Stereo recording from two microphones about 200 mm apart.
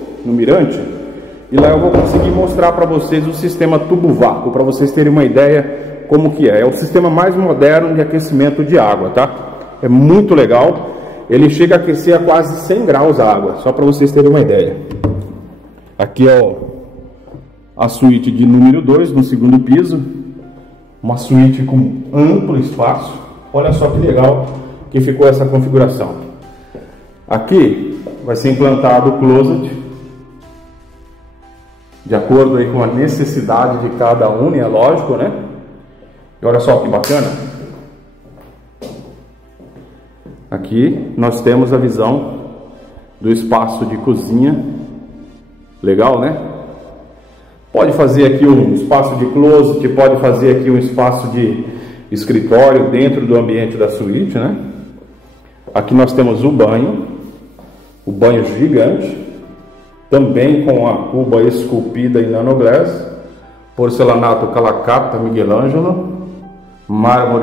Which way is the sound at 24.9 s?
25° right (ahead or behind).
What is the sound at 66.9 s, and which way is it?
A man's voice, 10° right (ahead or behind).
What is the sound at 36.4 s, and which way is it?
A man's voice, centre (ahead or behind).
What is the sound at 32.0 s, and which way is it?
A man's voice, 15° right (ahead or behind).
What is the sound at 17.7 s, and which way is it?
A man's voice, 30° right (ahead or behind).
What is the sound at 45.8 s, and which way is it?
A man's voice, 10° right (ahead or behind).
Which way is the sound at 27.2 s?
10° left (ahead or behind).